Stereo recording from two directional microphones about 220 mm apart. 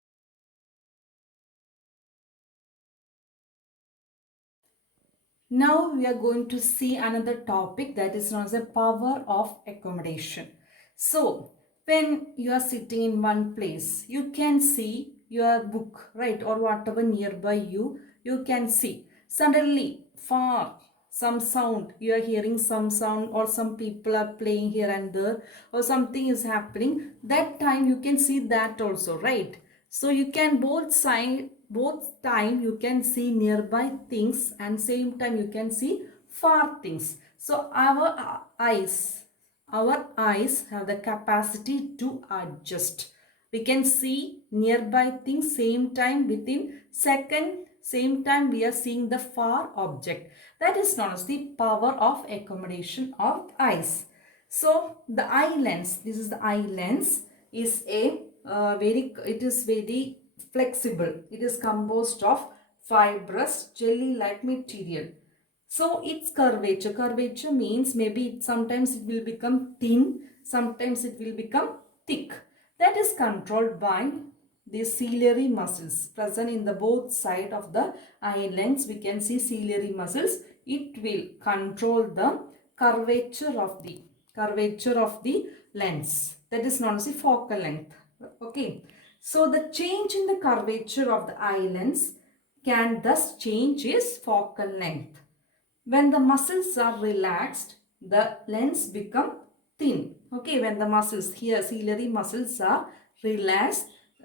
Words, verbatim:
Now we are going to see another topic that is known as the power of accommodation. So when you are sitting in one place, you can see your book, right, or whatever nearby you, you can see. Suddenly, far, some sound, you are hearing some sound, or some people are playing here and there, or something is happening. That time you can see that also, right? So you can both side, both time you can see nearby things, and same time you can see far things. So our eyes, our eyes have the capacity to adjust. We can see nearby things, same time within second, same time we are seeing the far object. That is known as the power of accommodation of eyes. So the eye lens, this is the eye lens, is a uh, very, it is very flexible. It is composed of fibrous jelly-like material. So its curvature, curvature means maybe it, sometimes it will become thin, sometimes it will become thick. That is controlled by the ciliary muscles present in the both side of the eye lens. We can see ciliary muscles. It will control the curvature of the curvature of the lens. That is known as the focal length. Okay. So the change in the curvature of the eye lens can thus change its focal length. When the muscles are relaxed, the lens become thin. Okay, when the muscles here, ciliary muscles are relaxed,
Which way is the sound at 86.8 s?
45° left (ahead or behind).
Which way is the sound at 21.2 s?
45° left (ahead or behind).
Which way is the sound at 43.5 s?
45° left (ahead or behind).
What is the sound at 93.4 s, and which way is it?
Speech, 50° left (ahead or behind).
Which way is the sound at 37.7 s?
45° left (ahead or behind).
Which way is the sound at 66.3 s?
50° left (ahead or behind).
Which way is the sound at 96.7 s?
50° left (ahead or behind).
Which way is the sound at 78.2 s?
50° left (ahead or behind).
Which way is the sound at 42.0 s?
50° left (ahead or behind).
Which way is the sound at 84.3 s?
50° left (ahead or behind).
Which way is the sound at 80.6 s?
50° left (ahead or behind).